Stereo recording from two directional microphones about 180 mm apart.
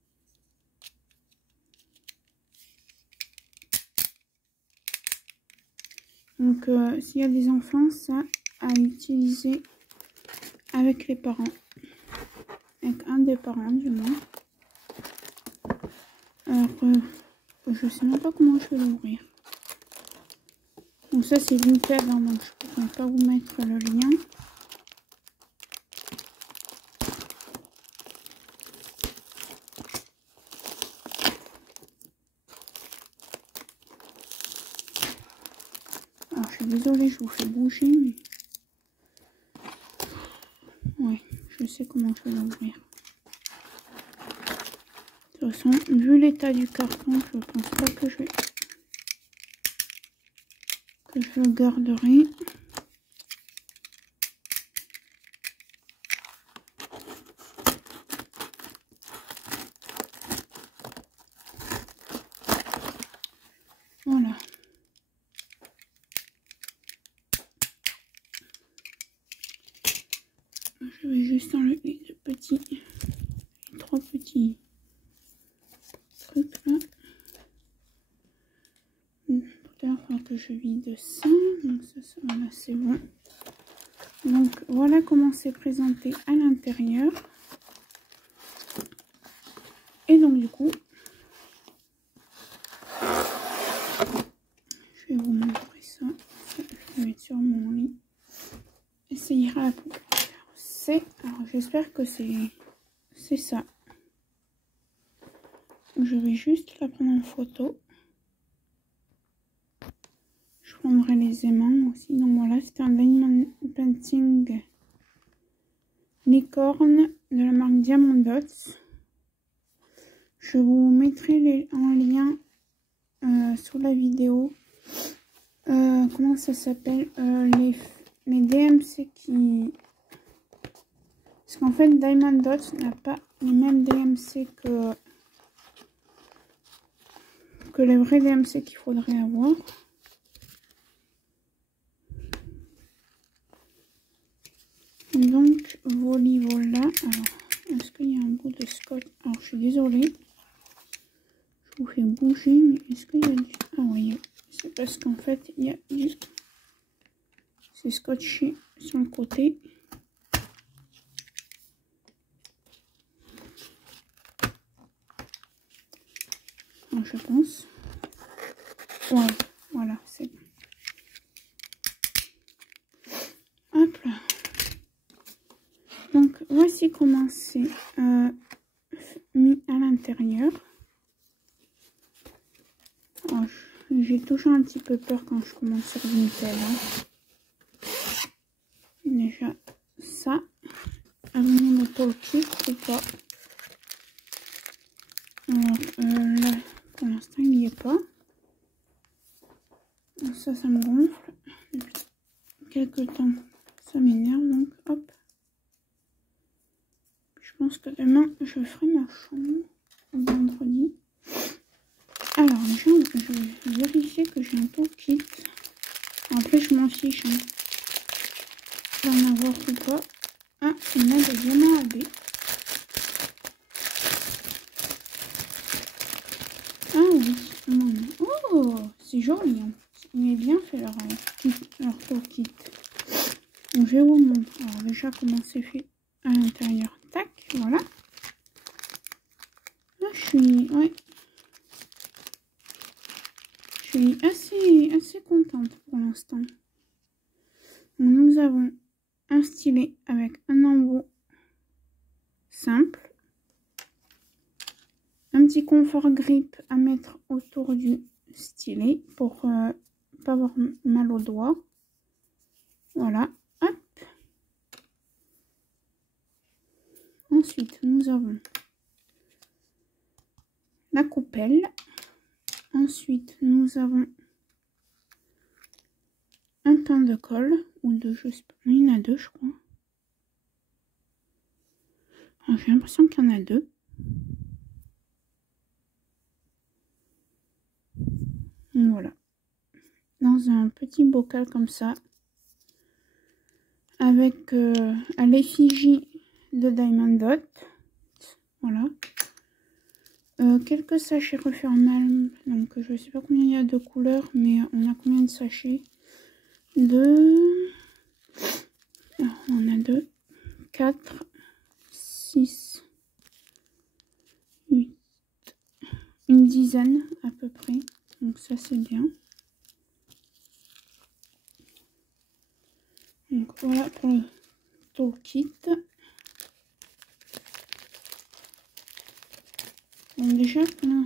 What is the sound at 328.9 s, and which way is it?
Crumpling, 55° right (ahead or behind).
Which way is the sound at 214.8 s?
55° right (ahead or behind).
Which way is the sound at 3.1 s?
60° right (ahead or behind).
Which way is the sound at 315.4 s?
25° right (ahead or behind).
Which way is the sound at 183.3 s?
15° right (ahead or behind).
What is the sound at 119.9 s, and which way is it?
Speech, 15° right (ahead or behind).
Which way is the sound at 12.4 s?
10° right (ahead or behind).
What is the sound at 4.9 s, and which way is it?
Scissors, 55° right (ahead or behind).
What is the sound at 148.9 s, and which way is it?
Speech, 20° right (ahead or behind).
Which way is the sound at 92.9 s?
10° left (ahead or behind).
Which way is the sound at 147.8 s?
25° right (ahead or behind).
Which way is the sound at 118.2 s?
15° right (ahead or behind).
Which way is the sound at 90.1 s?
10° right (ahead or behind).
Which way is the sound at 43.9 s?
10° left (ahead or behind).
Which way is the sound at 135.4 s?
25° right (ahead or behind).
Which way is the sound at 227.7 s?
35° right (ahead or behind).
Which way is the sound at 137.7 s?
15° right (ahead or behind).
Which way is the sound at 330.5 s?
55° right (ahead or behind).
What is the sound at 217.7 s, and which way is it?
Crumpling, 60° right (ahead or behind).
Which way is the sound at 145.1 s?
20° right (ahead or behind).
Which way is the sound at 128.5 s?
15° right (ahead or behind).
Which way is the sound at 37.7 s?
20° right (ahead or behind).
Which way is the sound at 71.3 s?
30° right (ahead or behind).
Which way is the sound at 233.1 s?
25° right (ahead or behind).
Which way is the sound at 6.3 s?
15° right (ahead or behind).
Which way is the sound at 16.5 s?
10° right (ahead or behind).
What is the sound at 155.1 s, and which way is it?
Speech, 25° right (ahead or behind).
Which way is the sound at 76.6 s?
25° left (ahead or behind).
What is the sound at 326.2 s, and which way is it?
Tearing, 65° right (ahead or behind).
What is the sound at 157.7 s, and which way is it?
Speech, 20° right (ahead or behind).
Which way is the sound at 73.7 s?
50° right (ahead or behind).